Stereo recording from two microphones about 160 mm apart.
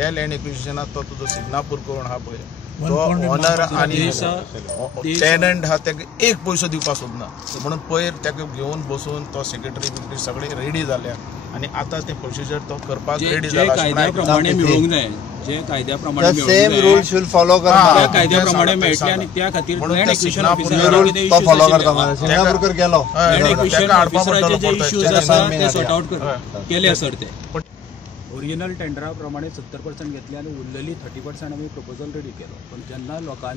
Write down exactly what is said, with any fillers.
land एक्विजिशनात तो तुजो सिग्नापूर करून हा पळय तो ओनर आनी टेनंट हा ताका एक पयसो दिवपाक सोदना म्हणून पयर ताका घेवन बसून तो सेक्रेटरी बिक्रेटरी सगळे रेडी जाल्या आनी आतां ते प्रोसिजर तो करपाक रेडी जाला कायद्या प्रमाणे मेळूंक जाय जे कायद्या प्रमाणे सेम रूल शुड फॉलो करता कायद्या प्रमाणे मेळटले आनी त्या खातीर लँड एक्विजिशन ऑफिसर तो फॉलो करता सिंगापूरकर गेलो लँड एक्विजिशन ऑफिसराचे जे इश्यूज आसा ते सॉर्ट आउट केले आसत ते ओरिजिनल टेंडरा प्रमाणे सत्तर पर्सेंट घेतले आनी उरलेली थर्टी पर्सेंट आमी प्रपोजल रेडी केलो पण जेन्ना लोकांनी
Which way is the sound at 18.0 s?
40° left (ahead or behind).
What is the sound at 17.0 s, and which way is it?
Speech, 10° right (ahead or behind).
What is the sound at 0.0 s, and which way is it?
A man's voice, 10° left (ahead or behind).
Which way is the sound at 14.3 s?
40° left (ahead or behind).